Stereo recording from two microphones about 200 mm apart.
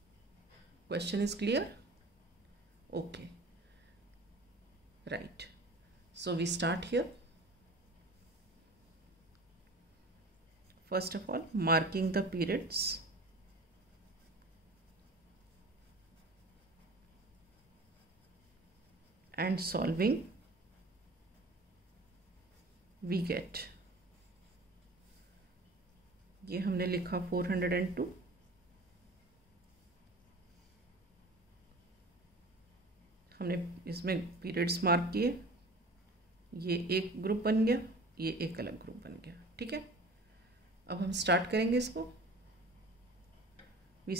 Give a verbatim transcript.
Question is clear? Okay. Right. So we start here. First of all, marking the periods. And solving, we get, ये हमने लिखा four hundred two, हमने इसमें periods mark किए, ये एक ग्रुप बन गया, ये एक अलग ग्रुप बन गया, ठीक है। अब हम स्टार्ट करेंगे इसको।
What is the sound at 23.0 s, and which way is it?
Speech, 50° right (ahead or behind).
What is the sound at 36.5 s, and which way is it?
Speech, 50° right (ahead or behind).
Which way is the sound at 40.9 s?
60° right (ahead or behind).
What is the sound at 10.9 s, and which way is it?
Speech, 50° right (ahead or behind).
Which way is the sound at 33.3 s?
50° right (ahead or behind).